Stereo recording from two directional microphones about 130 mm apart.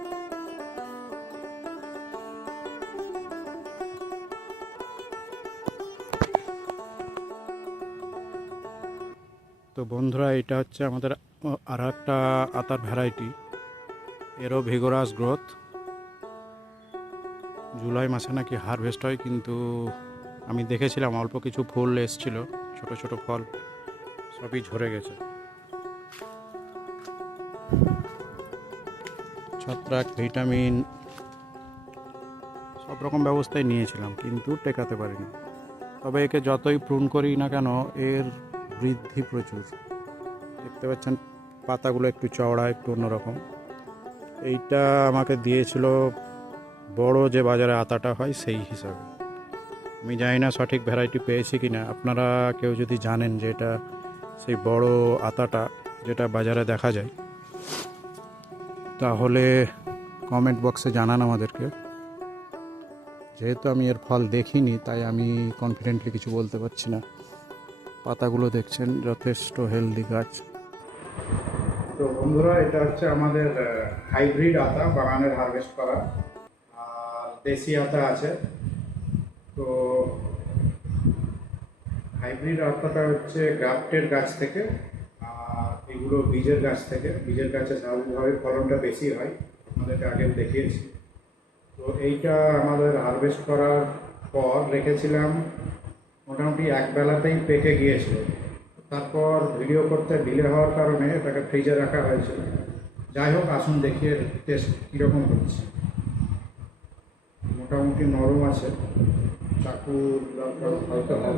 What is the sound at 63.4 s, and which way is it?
Speech, 25° right (ahead or behind).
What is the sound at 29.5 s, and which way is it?
Speech, centre (ahead or behind).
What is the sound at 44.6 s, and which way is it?
Speech, 20° right (ahead or behind).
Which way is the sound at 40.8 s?
20° right (ahead or behind).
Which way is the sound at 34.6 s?
20° right (ahead or behind).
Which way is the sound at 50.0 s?
5° right (ahead or behind).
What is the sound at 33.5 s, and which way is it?
Speech, 15° right (ahead or behind).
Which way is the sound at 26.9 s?
20° left (ahead or behind).